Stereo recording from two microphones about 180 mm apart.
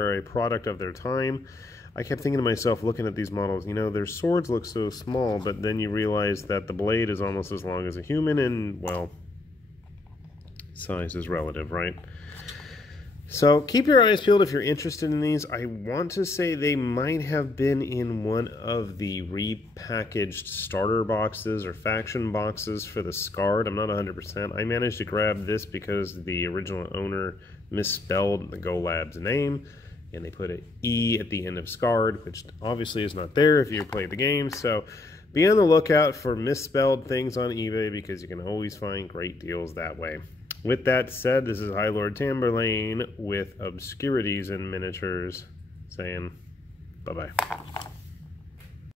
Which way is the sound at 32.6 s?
25° left (ahead or behind).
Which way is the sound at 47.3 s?
Centre (ahead or behind).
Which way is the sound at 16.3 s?
15° left (ahead or behind).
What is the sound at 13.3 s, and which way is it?
Speech, 20° left (ahead or behind).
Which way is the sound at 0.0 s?
15° left (ahead or behind).